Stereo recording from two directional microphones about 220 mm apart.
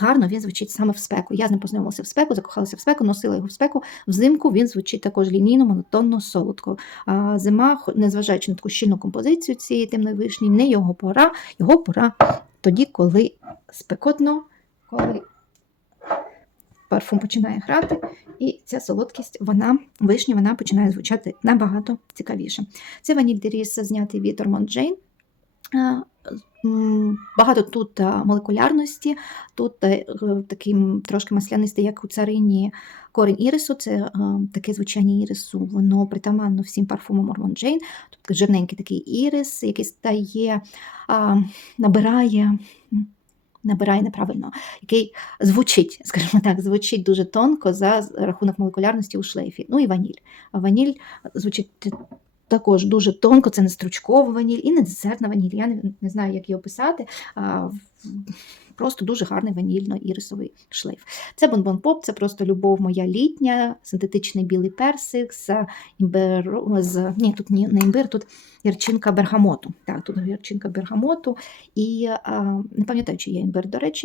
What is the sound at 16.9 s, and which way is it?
Speech, 45° left (ahead or behind).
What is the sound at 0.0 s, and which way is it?
Speech, 45° left (ahead or behind).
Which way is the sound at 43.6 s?
35° left (ahead or behind).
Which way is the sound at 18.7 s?
50° left (ahead or behind).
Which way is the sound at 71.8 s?
35° left (ahead or behind).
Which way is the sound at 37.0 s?
45° left (ahead or behind).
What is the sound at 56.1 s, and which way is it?
A woman's voice, 50° left (ahead or behind).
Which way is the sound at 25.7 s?
45° left (ahead or behind).